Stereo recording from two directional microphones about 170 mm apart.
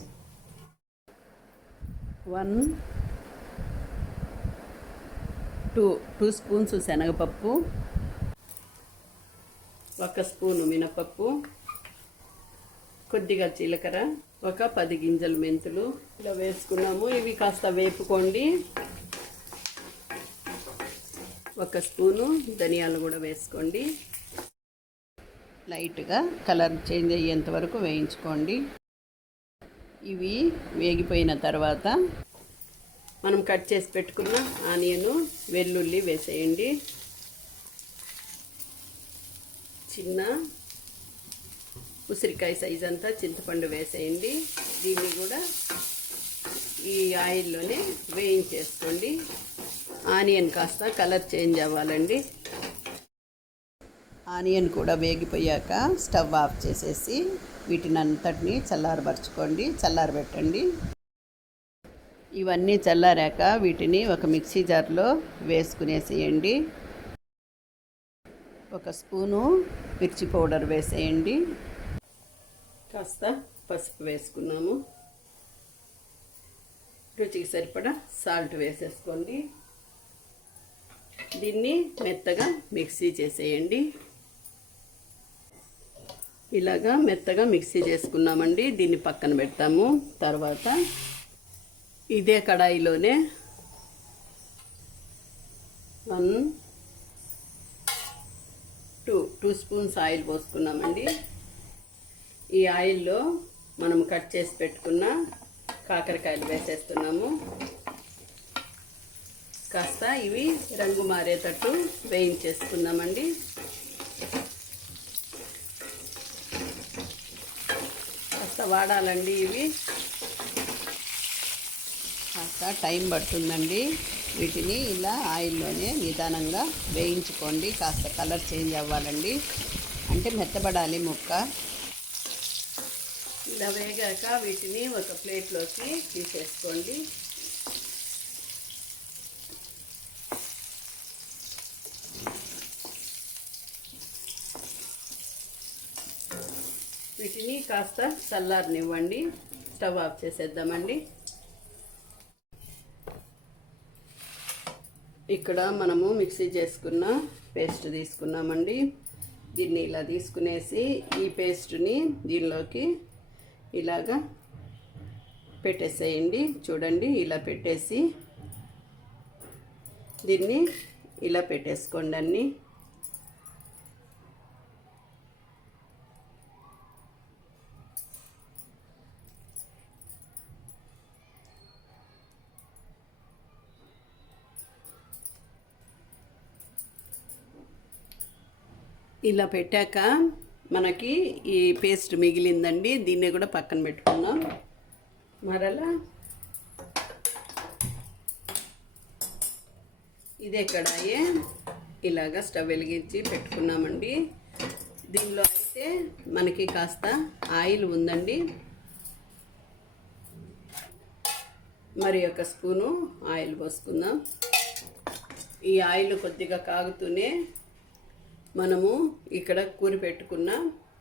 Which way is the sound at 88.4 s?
70° left (ahead or behind).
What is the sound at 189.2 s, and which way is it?
Speech, 55° left (ahead or behind).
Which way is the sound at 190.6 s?
40° left (ahead or behind).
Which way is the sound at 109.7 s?
60° left (ahead or behind).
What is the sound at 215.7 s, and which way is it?
Speech, 45° left (ahead or behind).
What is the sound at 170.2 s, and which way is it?
Speech, 20° left (ahead or behind).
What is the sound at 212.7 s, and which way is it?
A woman's voice, 55° left (ahead or behind).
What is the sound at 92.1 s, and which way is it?
A woman's voice, 70° left (ahead or behind).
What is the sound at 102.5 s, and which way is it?
Speech, 50° left (ahead or behind).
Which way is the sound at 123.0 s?
Centre (ahead or behind).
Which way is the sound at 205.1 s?
70° left (ahead or behind).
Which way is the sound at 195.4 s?
55° left (ahead or behind).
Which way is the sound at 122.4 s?
Centre (ahead or behind).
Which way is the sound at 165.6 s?
25° left (ahead or behind).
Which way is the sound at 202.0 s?
65° left (ahead or behind).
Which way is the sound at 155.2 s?
30° left (ahead or behind).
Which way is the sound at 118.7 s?
55° left (ahead or behind).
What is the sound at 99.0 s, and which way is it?
Speech, 45° left (ahead or behind).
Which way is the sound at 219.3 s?
65° left (ahead or behind).